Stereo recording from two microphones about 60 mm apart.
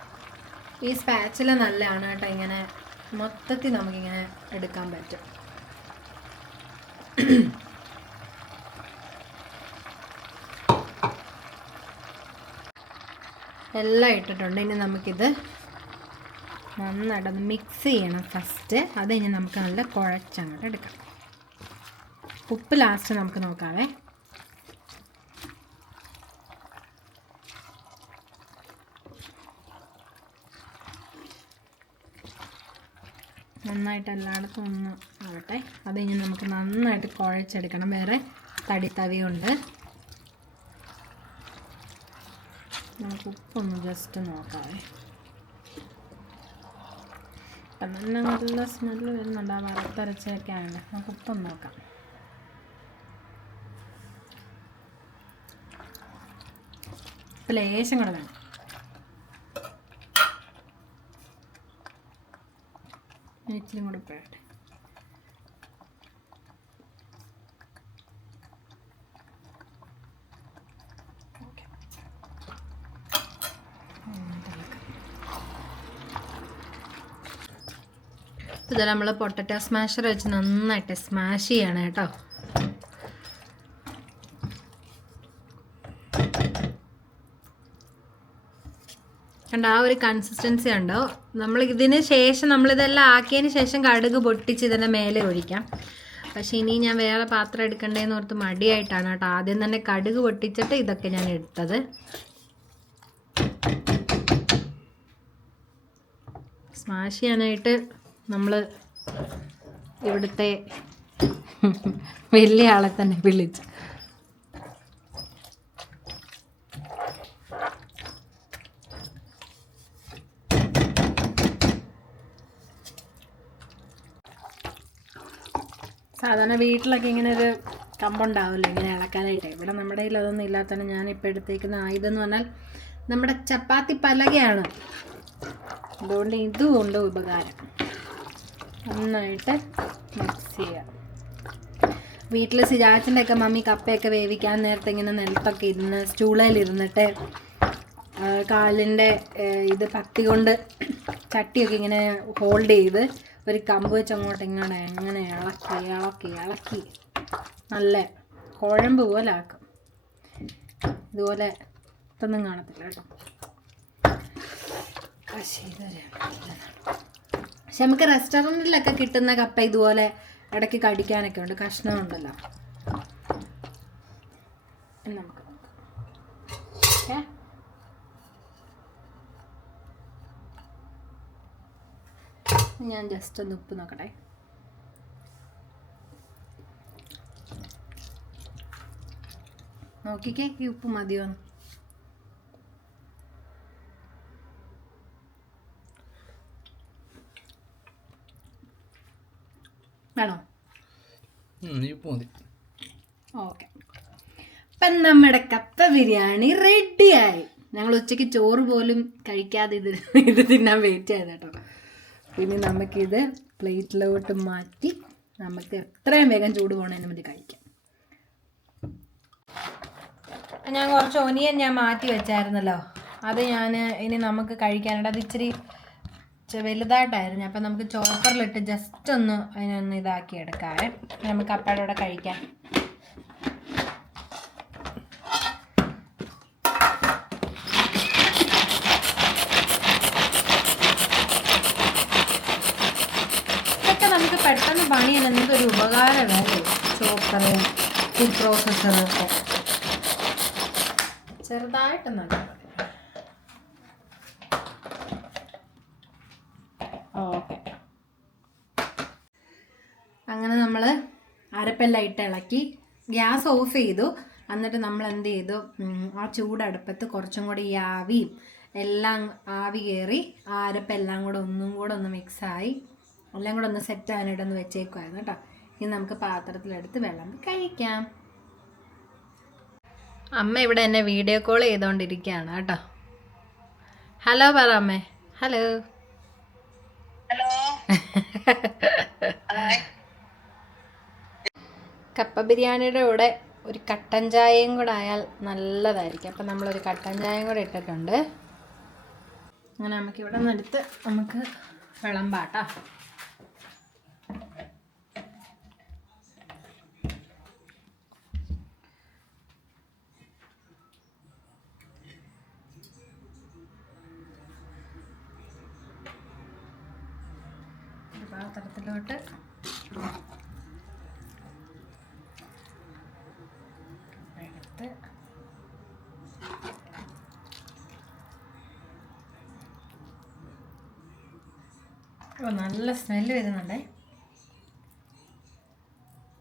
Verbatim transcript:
ഈ സ്പാച്ചില നല്ലതാണ് കേട്ടോ, ഇങ്ങനെ മൊത്തത്തിൽ നമുക്കിങ്ങനെ എടുക്കാൻ പറ്റും. എല്ലാം ഇട്ടിട്ടുണ്ട്. ഇനി നമുക്കിത് നന്നായിട്ട് മിക്സ് ചെയ്യണം ഫസ്റ്റ്. അത് ഇനി നമുക്ക് നല്ല കുഴച്ചങ്ങോട്ട് എടുക്കാം. ഉപ്പ് ലാസ്റ്റ് നമുക്ക് നോക്കാവേ. നന്നായിട്ട് എല്ലായിടത്തും ഒന്ന് ആവട്ടെ. അത് ഇനി നമുക്ക് നന്നായിട്ട് കുഴച്ചെടുക്കണം. വേറെ തടിത്തവിയുണ്ട്. നമുക്ക് ഉപ്പൊന്ന് ജസ്റ്റ് നോക്കാവേ. അപ്പം തന്നെ നല്ല സ്മെല്ല് വരുന്നുണ്ട് ആ വറുത്തരച്ചൊക്കെ ആണ്. നമുക്ക് ഉപ്പൊന്ന് നോക്കാം. ഇപ്പം ലേശം കൂടെ വേണം. ഇച്ചിരി കൂടെ പോയട്ടെ. ഇത് നമ്മൾ പൊട്ടറ്റോ സ്മാഷർ വെച്ച് നന്നായിട്ട് സ്മാഷ് ചെയ്യണം കേട്ടോ. കണ്ട ആ ഒരു കൺസിസ്റ്റൻസി ഉണ്ടോ? നമ്മൾ ഇതിന് ശേഷം നമ്മളിതെല്ലാം ആക്കിയതിന് ശേഷം കടുക് പൊട്ടിച്ച് ഇതിൻ്റെ മേലെ ഒഴിക്കാം. പക്ഷേ ഇനി ഞാൻ വേറെ പാത്രം എടുക്കണ്ടേന്ന് ഓർത്ത് മടിയായിട്ടാണ് കേട്ടോ ആദ്യം തന്നെ കടുക് പൊട്ടിച്ചിട്ട് ഇതൊക്കെ ഞാൻ എടുത്തത്. സ്മാഷ് ചെയ്യാനായിട്ട് നമ്മൾ ഇവിടുത്തെ വലിയ ആളെ തന്നെ വിളിച്ചു. സാധാരണ വീട്ടിലൊക്കെ ഇങ്ങനെ ഒരു കമ്പുണ്ടാവില്ല ഇങ്ങനെ ഇളക്കാനായിട്ട്. ഇവിടെ നമ്മുടെ കയ്യിൽ അതൊന്നും ഇല്ലാത്തതാണ് ഞാനിപ്പോൾ എടുത്തേക്കുന്ന ആയുധം എന്ന് പറഞ്ഞാൽ നമ്മുടെ ചപ്പാത്തി പലകയാണ്. അതുകൊണ്ട് ഇതുകൊണ്ട് ഉപകാരം. നന്നായിട്ട് മിക്സ് ചെയ്യുക. വീട്ടിൽ സിജാച്ചിൻ്റെ ഒക്കെ മമ്മി കപ്പയൊക്കെ വേവിക്കാൻ നേരത്തെ ഇങ്ങനെ നിലത്തൊക്കെ ഇരുന്ന് സ്റ്റൂളയിലിരുന്നിട്ട് കാലിൻ്റെ ഇത് പത്തി കൊണ്ട് ചട്ടിയൊക്കെ ഇങ്ങനെ ഹോൾഡ് ചെയ്ത് ഒരു കമ്പ് വെച്ച് അങ്ങോട്ട് ഇങ്ങനെ അങ്ങനെ ഇളക്കി ഇളക്കി ഇളക്കി നല്ല കുഴമ്പ് പോലെ ആക്കും. ഇതുപോലെ ഇതൊന്നും കാണത്തില്ല കേട്ടോ. പക്ഷേ ഇതൊരു പക്ഷെ നമുക്ക് റെസ്റ്റോറൻറ്റിലൊക്കെ കിട്ടുന്ന കപ്പ ഇതുപോലെ ഇടയ്ക്ക് കടിക്കാനൊക്കെ ഉണ്ട്. കഷ്ണമുണ്ടല്ലോ. നമുക്ക് നോക്കാം. ഓക്കെ, ഞാൻ ജസ്റ്റ് ഒന്ന് ഉപ്പ് നോക്കട്ടെ. നോക്കിക്കേ ഈ ഉപ്പ് മതിയോ? വേണോ? ഓക്കെ, അപ്പം നമ്മുടെ കപ്പ ബിരിയാണി റെഡിയായി. ഞങ്ങൾ ഉച്ചയ്ക്ക് ചോറ് പോലും കഴിക്കാതെ ഇത് ഇത് തിന്നാൻ വെയിറ്റ് ചെയ്ത് കേട്ടോ. പിന്നെ നമുക്കിത് പ്ലേറ്റിലോട്ട് മാറ്റി നമുക്ക് എത്രയും വേഗം ചൂട് പോകണതിന് വേണ്ടി കഴിക്കാം. ഞാൻ കുറച്ച് ഒനിയൻ ഞാൻ മാറ്റി വെച്ചായിരുന്നല്ലോ, അത് ഞാൻ ഇനി നമുക്ക് കഴിക്കാനുണ്ട്. അത് ഇച്ചിരി വലുതായിട്ടായിരുന്നു, അപ്പം നമുക്ക് ചോപ്പറിലിട്ട് ജസ്റ്റ് ഒന്ന് അതിനൊന്ന് ഇതാക്കി എടുക്കാവേ, നമുക്ക് അപ്പയുടെ കൂടെ കഴിക്കാം. ഇതൊക്കെ നമുക്ക് പെട്ടെന്ന് പണിയാൻ എന്തൊരു ഉപകാരമല്ലേ ചോപ്പർ, ഫുഡ് പ്രോസസ്സറൊക്കെ. ചെറുതായിട്ടൊന്നും ഓക്കെ. അങ്ങനെ നമ്മൾ അരപ്പെല്ലാം ഇട്ട് ഇളക്കി ഗ്യാസ് ഓഫ് ചെയ്തു. എന്നിട്ട് നമ്മൾ എന്ത് ചെയ്തു, ആ ചൂടടുപ്പത്ത് കുറച്ചും കൂടി ഈ ആവിയും എല്ലാം ആവി കയറി ആ അരപ്പെല്ലാം കൂടെ ഒന്നും കൂടെ ഒന്ന് മിക്സായി എല്ലാം കൂടെ ഒന്ന് സെറ്റ് ആകാനായിട്ടൊന്ന് വെച്ചേക്കുമായിരുന്നു കേട്ടോ. ഇനി നമുക്ക് പാത്രത്തിലെടുത്ത് വെള്ളം കഴിക്കാം. അമ്മ ഇവിടെ എന്നെ വീഡിയോ കോൾ ചെയ്തുകൊണ്ടിരിക്കുകയാണ് കേട്ടോ. ഹലോ പറ അമ്മേ. Hello hello. കപ്പ ബിരിയാണിയുടെ കൂടെ ഒരു കട്ടൻ ചായയും കൂടെ ആയാൽ നല്ലതായിരിക്കും. അപ്പം നമ്മളൊരു കട്ടൻ ചായയും കൂടെ ഇട്ടിട്ടുണ്ട്. അങ്ങനെ നമുക്ക് ഇവിടെ നിന്നെടുത്ത് നമുക്ക് വിളമ്പാട്ടാ. പാത്രത്തിലോട്ട് എടുത്ത് നല്ല സ്മെല്ല് വരുന്നുണ്ടേ.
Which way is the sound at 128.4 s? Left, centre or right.
Right.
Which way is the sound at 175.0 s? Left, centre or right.
Right.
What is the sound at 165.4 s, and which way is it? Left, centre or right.
A woman's voice, right.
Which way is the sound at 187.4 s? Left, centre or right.
Centre.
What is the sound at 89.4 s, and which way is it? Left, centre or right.
Drip, centre.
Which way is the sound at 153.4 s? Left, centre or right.
Right.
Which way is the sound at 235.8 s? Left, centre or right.
Right.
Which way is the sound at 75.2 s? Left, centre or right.
Centre.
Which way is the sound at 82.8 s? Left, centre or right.
Centre.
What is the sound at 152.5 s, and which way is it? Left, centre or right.
Speech, right.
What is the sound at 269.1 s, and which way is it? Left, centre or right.
A woman's voice, left.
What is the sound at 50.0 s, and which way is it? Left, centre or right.
Speech, right.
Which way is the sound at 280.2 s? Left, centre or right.
Centre.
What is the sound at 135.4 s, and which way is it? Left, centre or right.
Drip, centre.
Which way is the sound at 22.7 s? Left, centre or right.
Right.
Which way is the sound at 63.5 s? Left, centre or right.
Right.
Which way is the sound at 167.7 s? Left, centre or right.
Right.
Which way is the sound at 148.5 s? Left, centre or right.
Right.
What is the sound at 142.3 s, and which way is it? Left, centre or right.
Speech, right.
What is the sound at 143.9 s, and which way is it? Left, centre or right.
Speech, right.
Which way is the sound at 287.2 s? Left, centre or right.
Centre.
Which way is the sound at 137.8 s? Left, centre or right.
Centre.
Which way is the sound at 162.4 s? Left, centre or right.
Right.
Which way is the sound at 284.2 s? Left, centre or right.
Centre.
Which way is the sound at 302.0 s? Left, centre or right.
Centre.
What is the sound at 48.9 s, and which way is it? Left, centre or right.
Speech, right.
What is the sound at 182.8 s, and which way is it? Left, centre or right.
Speech, right.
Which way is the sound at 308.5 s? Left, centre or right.
Centre.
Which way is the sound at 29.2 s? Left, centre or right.
Centre.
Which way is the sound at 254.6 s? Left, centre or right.
Centre.